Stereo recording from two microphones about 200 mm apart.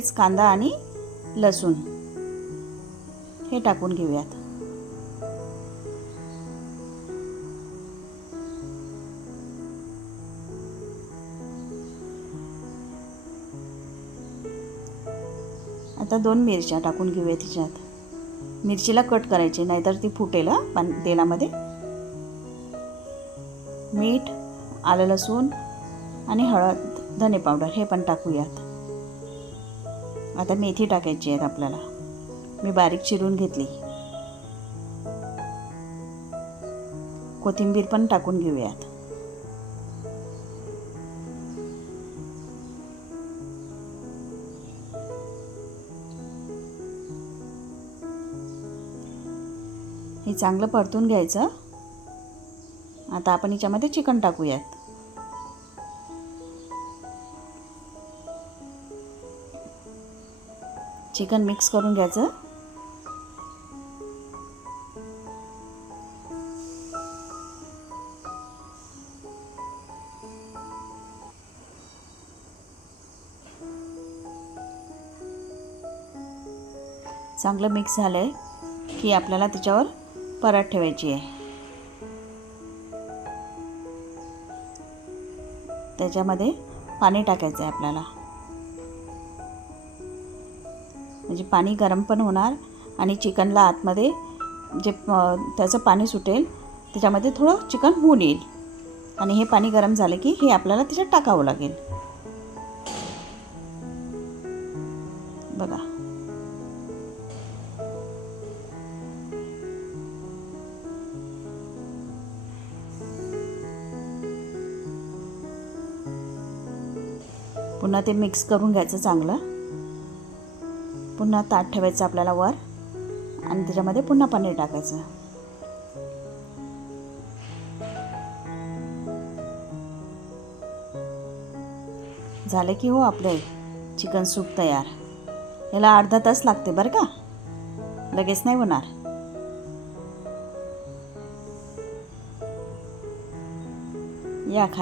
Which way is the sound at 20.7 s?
25° right (ahead or behind).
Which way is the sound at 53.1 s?
25° right (ahead or behind).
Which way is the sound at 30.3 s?
25° right (ahead or behind).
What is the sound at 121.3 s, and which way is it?
Speech, 25° right (ahead or behind).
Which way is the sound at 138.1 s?
25° right (ahead or behind).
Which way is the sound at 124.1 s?
25° right (ahead or behind).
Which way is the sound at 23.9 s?
25° right (ahead or behind).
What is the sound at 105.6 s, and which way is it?
Speech, 25° right (ahead or behind).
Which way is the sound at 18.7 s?
25° right (ahead or behind).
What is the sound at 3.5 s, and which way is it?
Speech, 25° right (ahead or behind).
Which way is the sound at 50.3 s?
25° right (ahead or behind).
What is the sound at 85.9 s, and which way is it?
A woman's voice, 25° right (ahead or behind).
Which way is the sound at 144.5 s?
25° right (ahead or behind).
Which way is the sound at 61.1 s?
25° right (ahead or behind).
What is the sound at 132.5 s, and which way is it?
Speech, 25° right (ahead or behind).